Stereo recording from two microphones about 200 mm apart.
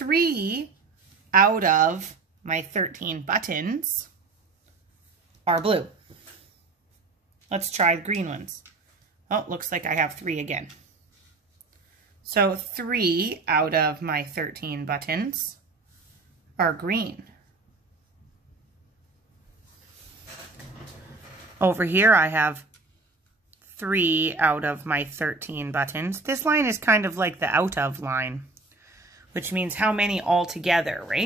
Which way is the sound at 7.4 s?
35° right (ahead or behind).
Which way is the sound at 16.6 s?
50° right (ahead or behind).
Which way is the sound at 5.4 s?
30° right (ahead or behind).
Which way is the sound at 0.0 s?
50° right (ahead or behind).